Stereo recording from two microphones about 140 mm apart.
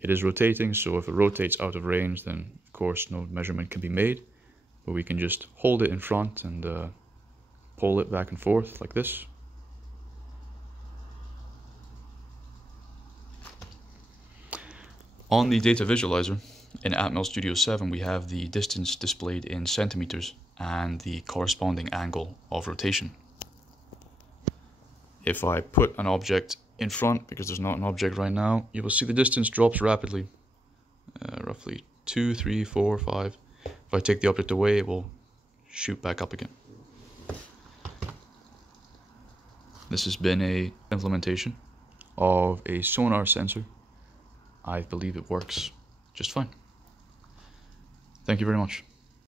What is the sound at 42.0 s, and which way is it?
Speech, 15° right (ahead or behind).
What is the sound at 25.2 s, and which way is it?
Speech, 15° left (ahead or behind).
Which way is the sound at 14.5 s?
10° right (ahead or behind).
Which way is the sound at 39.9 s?
Centre (ahead or behind).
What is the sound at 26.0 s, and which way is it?
Speech, centre (ahead or behind).